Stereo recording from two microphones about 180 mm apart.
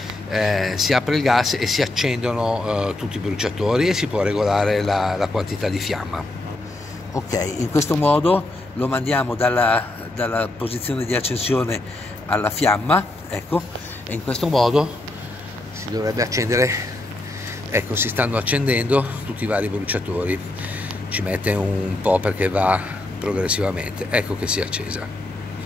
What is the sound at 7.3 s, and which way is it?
A man's voice, 20° left (ahead or behind).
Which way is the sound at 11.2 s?
35° left (ahead or behind).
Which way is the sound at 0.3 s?
Centre (ahead or behind).